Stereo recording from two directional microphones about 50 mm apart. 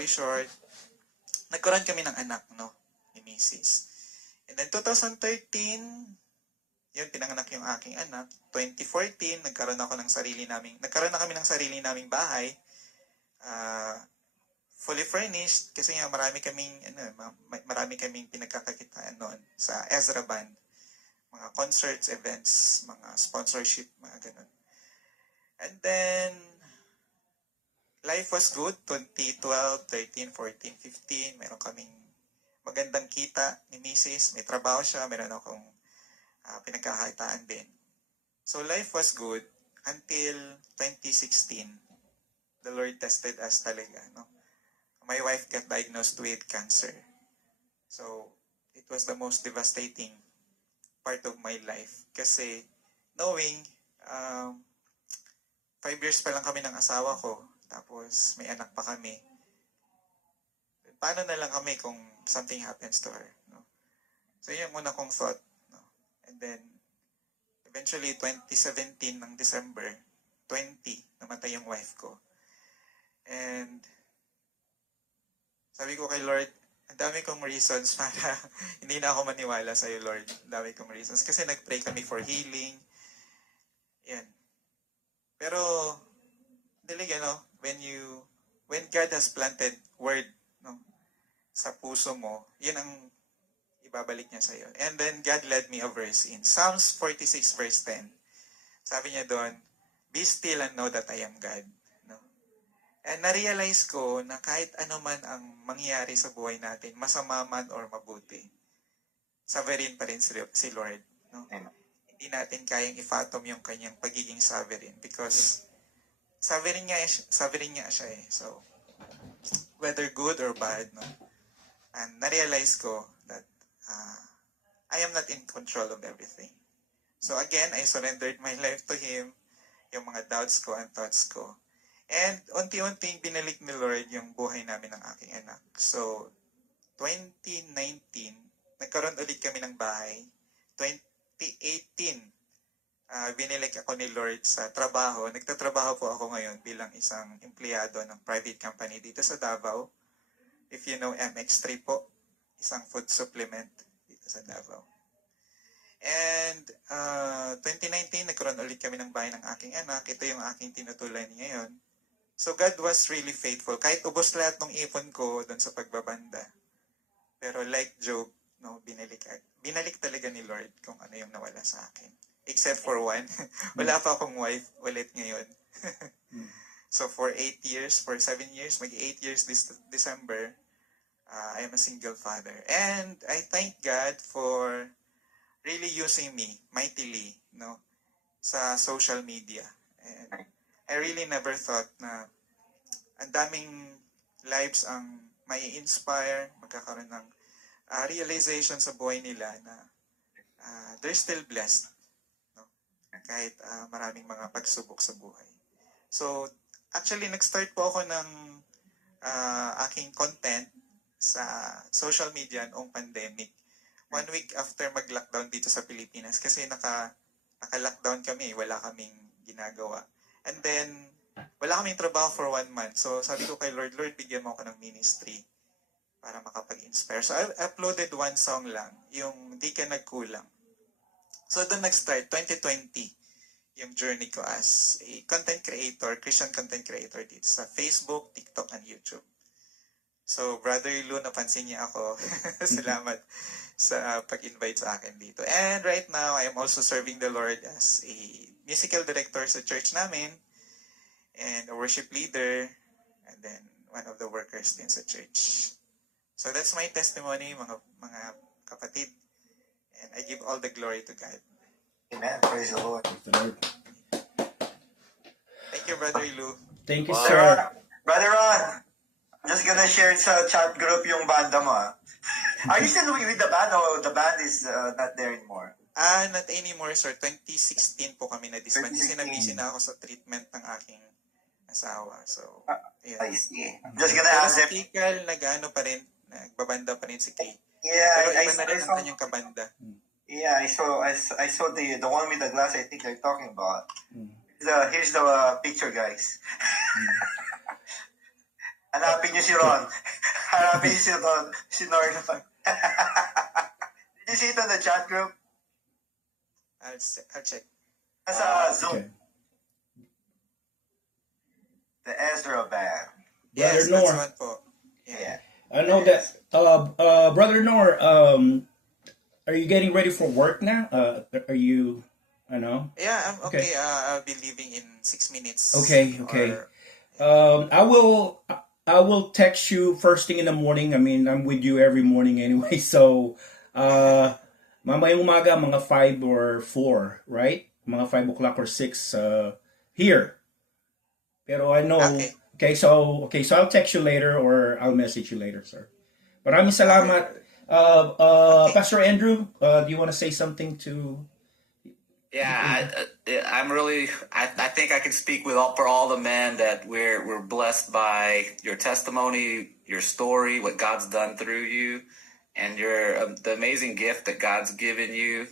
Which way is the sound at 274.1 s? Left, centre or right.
Right.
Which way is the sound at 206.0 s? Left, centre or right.
Right.